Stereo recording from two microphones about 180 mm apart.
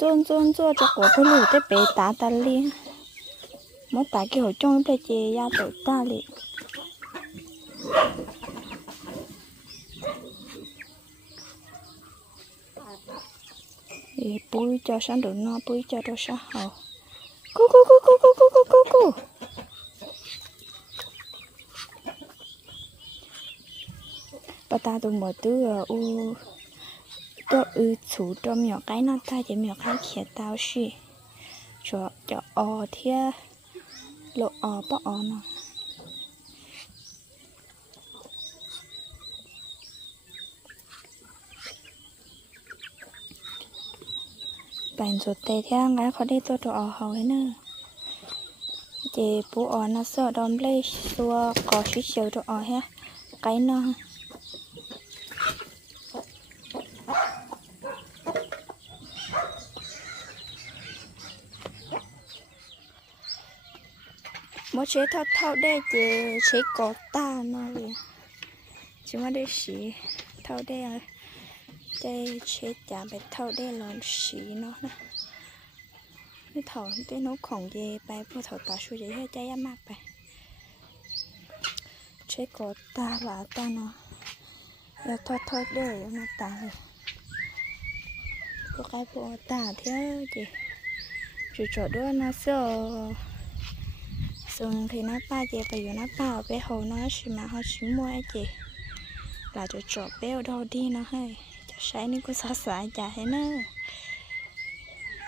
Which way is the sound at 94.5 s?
10° left (ahead or behind).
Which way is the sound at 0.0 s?
20° right (ahead or behind).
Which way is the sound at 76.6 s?
5° left (ahead or behind).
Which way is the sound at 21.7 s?
5° left (ahead or behind).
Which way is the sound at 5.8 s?
15° left (ahead or behind).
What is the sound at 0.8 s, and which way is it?
Chicken, 30° left (ahead or behind).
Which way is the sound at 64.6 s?
5° left (ahead or behind).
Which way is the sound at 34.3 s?
20° right (ahead or behind).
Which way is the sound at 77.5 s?
5° left (ahead or behind).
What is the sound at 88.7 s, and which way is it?
Speech, 25° left (ahead or behind).